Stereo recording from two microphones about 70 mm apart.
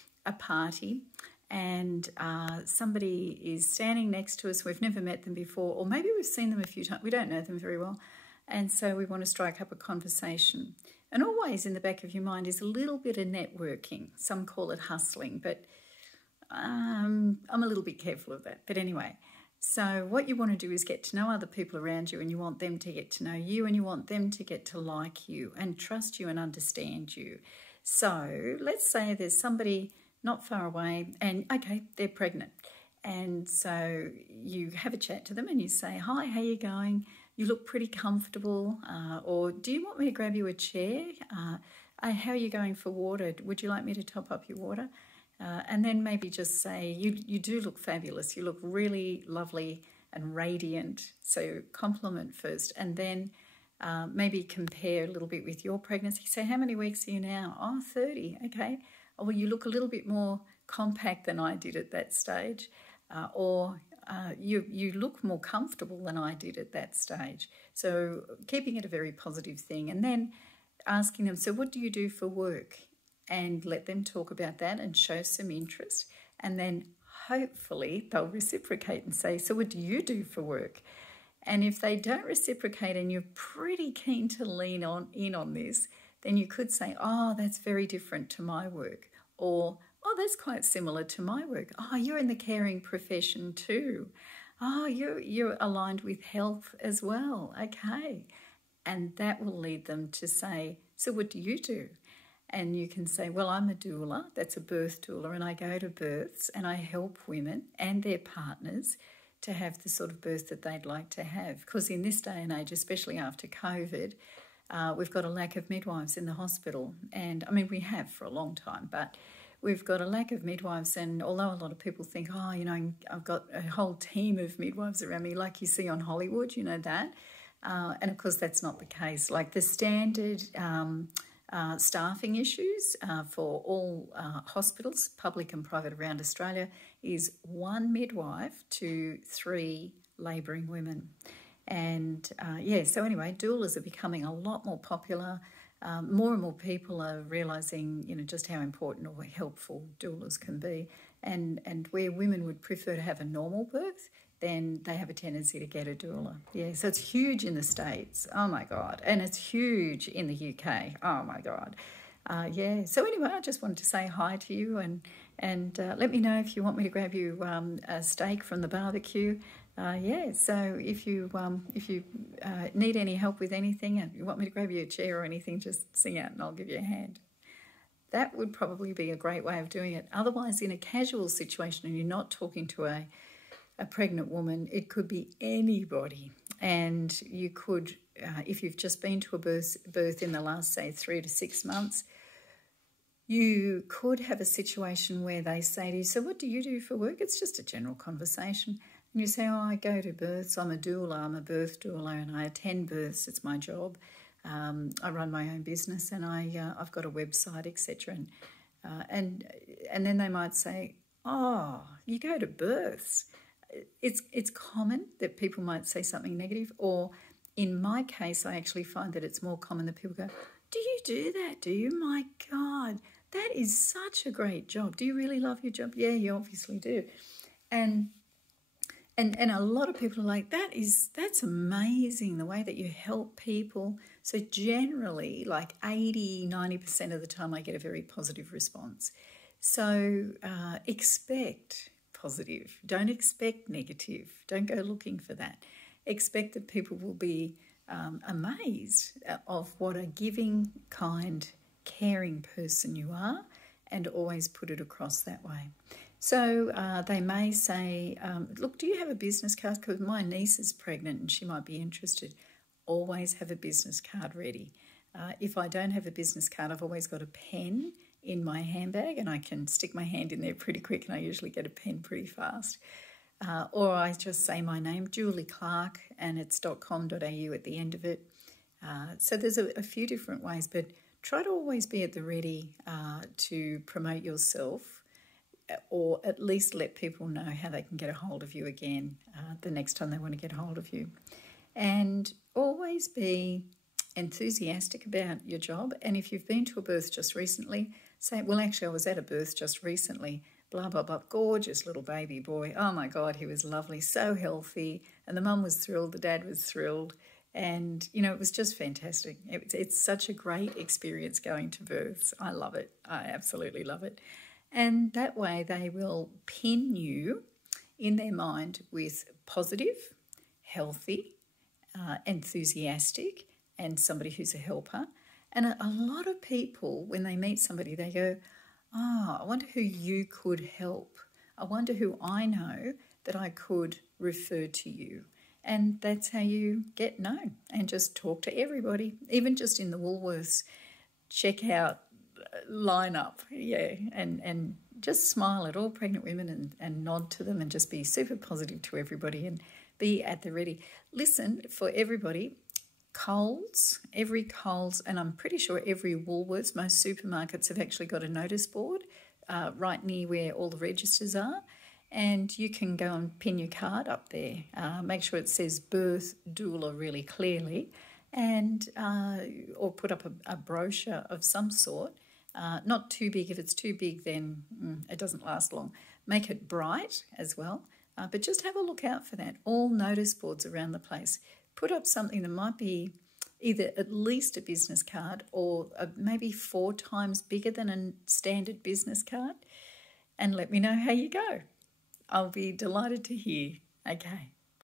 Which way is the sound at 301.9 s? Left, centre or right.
Right.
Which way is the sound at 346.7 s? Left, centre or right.
Right.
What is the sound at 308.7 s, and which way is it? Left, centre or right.
Speech, right.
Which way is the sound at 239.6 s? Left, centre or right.
Right.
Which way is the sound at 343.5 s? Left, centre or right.
Right.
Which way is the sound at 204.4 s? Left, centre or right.
Right.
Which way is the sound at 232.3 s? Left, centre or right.
Right.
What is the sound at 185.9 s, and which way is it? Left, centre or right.
Speech, right.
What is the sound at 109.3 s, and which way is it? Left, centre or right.
Speech, right.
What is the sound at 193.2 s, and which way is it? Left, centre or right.
Speech, right.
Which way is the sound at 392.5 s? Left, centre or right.
Right.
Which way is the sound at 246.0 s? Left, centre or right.
Right.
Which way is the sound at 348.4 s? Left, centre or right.
Right.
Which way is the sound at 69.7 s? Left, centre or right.
Right.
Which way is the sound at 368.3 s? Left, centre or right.
Right.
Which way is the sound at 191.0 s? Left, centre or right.
Right.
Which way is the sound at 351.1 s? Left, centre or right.
Right.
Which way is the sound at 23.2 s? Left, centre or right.
Right.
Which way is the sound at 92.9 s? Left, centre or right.
Right.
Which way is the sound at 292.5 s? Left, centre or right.
Right.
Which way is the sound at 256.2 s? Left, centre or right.
Right.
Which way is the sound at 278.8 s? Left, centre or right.
Right.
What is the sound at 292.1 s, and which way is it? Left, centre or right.
Speech, right.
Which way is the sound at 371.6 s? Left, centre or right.
Right.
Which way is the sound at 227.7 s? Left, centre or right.
Right.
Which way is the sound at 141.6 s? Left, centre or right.
Right.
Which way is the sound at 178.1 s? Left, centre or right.
Right.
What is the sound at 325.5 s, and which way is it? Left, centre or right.
Speech, right.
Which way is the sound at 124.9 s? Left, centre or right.
Right.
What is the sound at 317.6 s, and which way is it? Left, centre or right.
Speech, right.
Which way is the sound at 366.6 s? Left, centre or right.
Right.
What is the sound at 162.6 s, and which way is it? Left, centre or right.
Speech, right.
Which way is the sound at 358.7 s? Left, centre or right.
Right.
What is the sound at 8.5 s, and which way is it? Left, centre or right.
A woman's voice, right.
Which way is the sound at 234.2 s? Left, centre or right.
Right.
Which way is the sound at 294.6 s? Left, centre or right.
Right.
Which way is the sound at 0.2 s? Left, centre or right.
Right.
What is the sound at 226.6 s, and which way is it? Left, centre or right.
A woman's voice, right.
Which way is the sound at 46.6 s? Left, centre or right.
Right.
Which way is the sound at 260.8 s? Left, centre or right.
Right.